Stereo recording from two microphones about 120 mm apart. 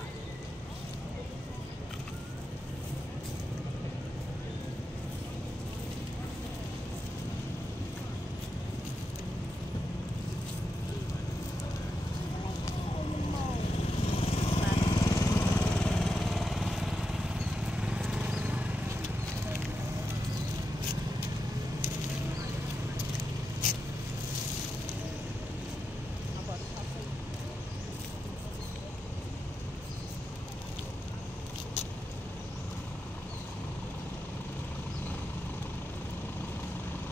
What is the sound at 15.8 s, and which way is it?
Lawn mower, 5° left (ahead or behind).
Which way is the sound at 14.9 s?
35° left (ahead or behind).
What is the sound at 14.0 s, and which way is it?
Vehicle, 50° left (ahead or behind).